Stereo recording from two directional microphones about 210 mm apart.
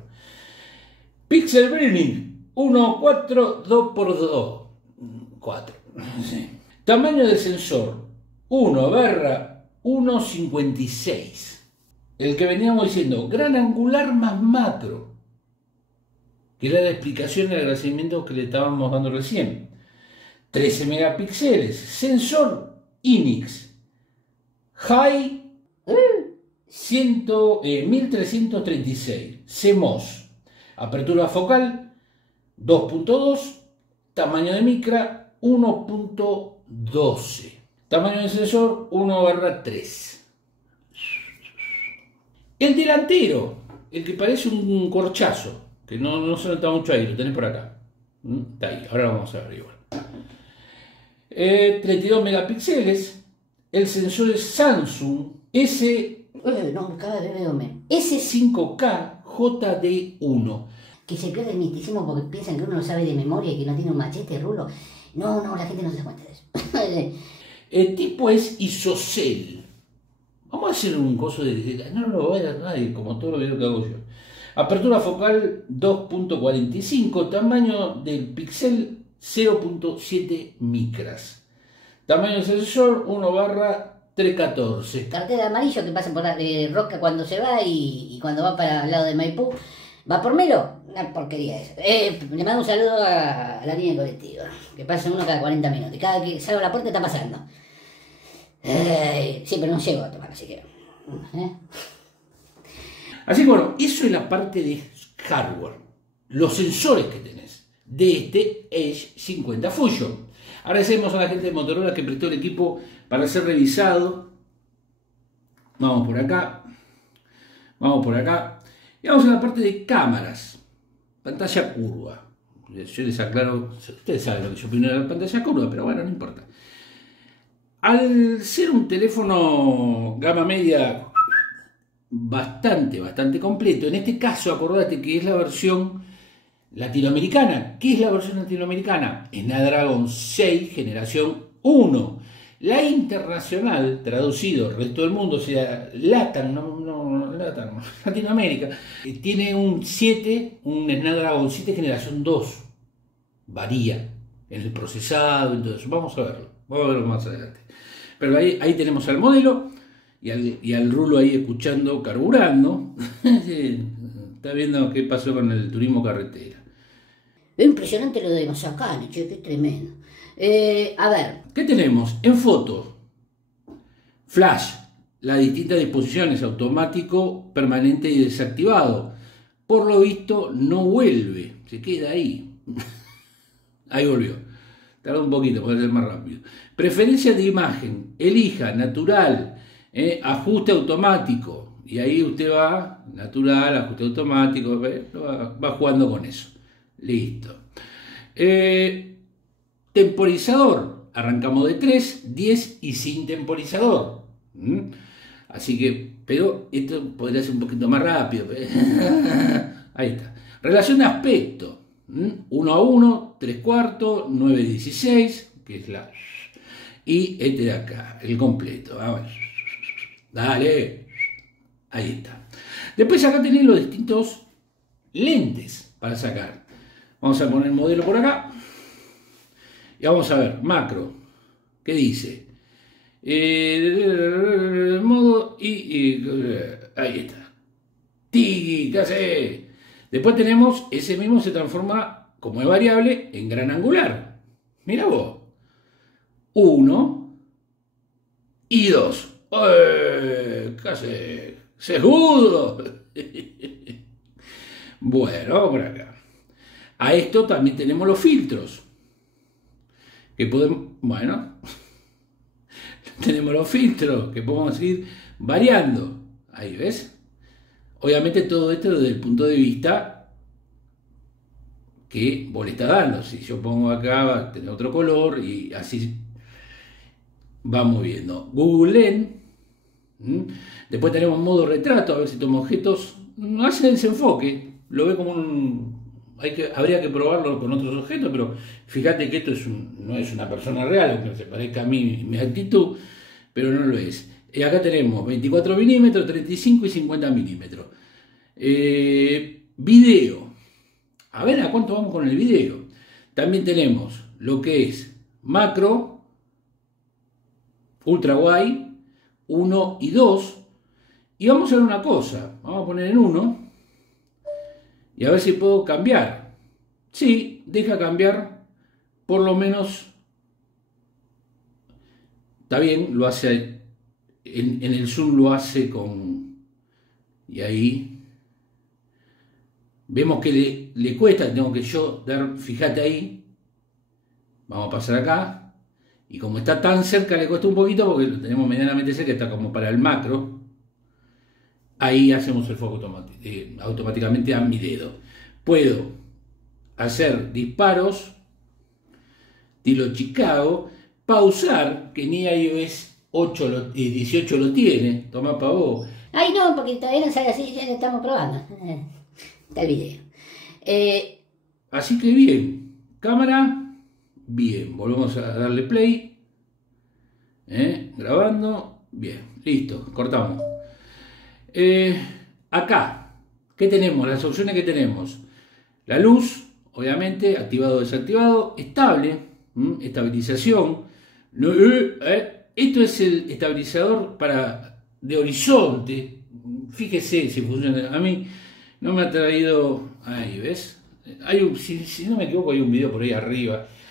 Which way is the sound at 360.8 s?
40° left (ahead or behind).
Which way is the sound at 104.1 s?
40° left (ahead or behind).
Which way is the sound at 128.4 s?
50° left (ahead or behind).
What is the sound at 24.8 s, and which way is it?
A woman's voice, 25° left (ahead or behind).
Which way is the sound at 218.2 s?
50° left (ahead or behind).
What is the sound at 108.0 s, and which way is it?
A man's voice, 35° left (ahead or behind).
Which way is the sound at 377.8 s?
50° left (ahead or behind).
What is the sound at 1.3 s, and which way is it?
Speech, 25° left (ahead or behind).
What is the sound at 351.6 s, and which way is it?
Speech, 50° left (ahead or behind).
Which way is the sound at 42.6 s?
35° left (ahead or behind).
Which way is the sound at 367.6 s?
50° left (ahead or behind).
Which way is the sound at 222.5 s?
50° left (ahead or behind).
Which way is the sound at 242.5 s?
50° left (ahead or behind).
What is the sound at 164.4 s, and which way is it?
Speech, 50° left (ahead or behind).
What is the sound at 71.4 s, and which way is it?
Speech, 30° left (ahead or behind).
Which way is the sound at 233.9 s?
45° left (ahead or behind).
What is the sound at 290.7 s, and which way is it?
Speech, 35° left (ahead or behind).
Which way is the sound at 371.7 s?
50° left (ahead or behind).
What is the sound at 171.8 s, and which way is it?
Speech, 50° left (ahead or behind).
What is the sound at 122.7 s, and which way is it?
Speech, 45° left (ahead or behind).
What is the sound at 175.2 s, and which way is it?
Speech, 50° left (ahead or behind).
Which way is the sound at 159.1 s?
45° left (ahead or behind).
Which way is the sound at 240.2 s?
50° left (ahead or behind).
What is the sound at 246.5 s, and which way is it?
Speech, 50° left (ahead or behind).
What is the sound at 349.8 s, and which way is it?
Speech, 50° left (ahead or behind).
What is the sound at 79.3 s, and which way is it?
Speech, 25° left (ahead or behind).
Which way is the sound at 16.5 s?
30° left (ahead or behind).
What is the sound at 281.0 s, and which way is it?
Speech, 50° left (ahead or behind).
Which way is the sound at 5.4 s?
25° left (ahead or behind).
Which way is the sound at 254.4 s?
50° left (ahead or behind).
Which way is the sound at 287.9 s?
40° left (ahead or behind).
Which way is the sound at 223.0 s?
50° left (ahead or behind).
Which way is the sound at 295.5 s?
50° left (ahead or behind).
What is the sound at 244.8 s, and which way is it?
Speech, 40° left (ahead or behind).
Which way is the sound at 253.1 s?
50° left (ahead or behind).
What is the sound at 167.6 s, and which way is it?
A woman's voice, 30° left (ahead or behind).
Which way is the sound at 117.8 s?
55° left (ahead or behind).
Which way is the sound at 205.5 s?
50° left (ahead or behind).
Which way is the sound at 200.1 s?
45° left (ahead or behind).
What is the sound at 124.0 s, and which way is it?
Speech, 30° left (ahead or behind).